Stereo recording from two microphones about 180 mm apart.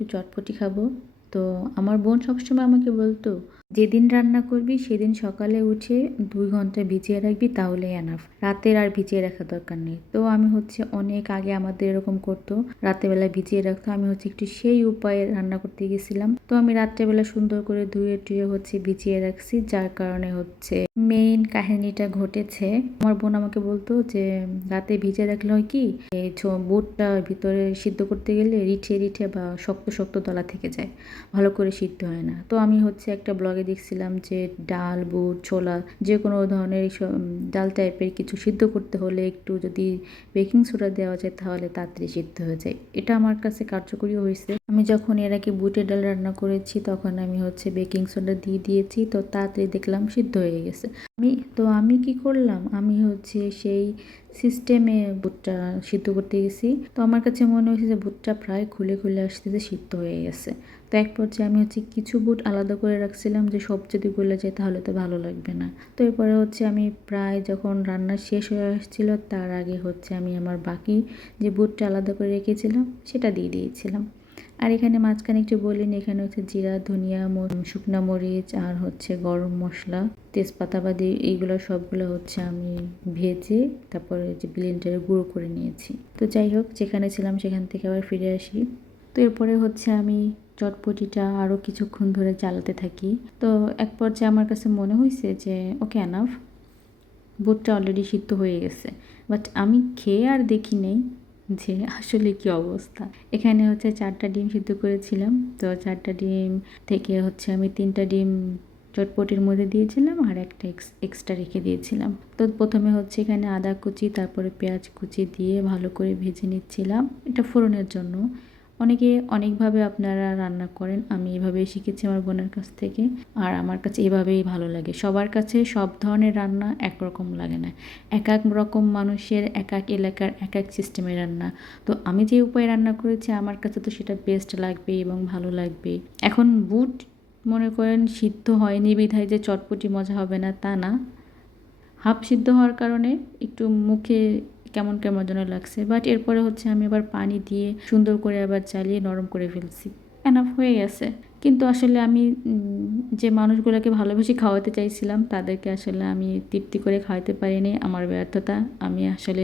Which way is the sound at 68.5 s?
Centre (ahead or behind).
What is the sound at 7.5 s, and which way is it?
Speech, 5° left (ahead or behind).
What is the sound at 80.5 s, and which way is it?
A woman's voice, 5° right (ahead or behind).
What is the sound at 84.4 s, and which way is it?
Speech, 60° right (ahead or behind).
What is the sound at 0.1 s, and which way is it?
Speech, 5° right (ahead or behind).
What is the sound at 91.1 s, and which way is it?
A woman's voice, 10° left (ahead or behind).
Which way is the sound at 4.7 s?
55° right (ahead or behind).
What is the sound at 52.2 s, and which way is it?
Speech, centre (ahead or behind).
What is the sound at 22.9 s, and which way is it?
Speech, centre (ahead or behind).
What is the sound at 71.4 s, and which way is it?
Speech, 5° right (ahead or behind).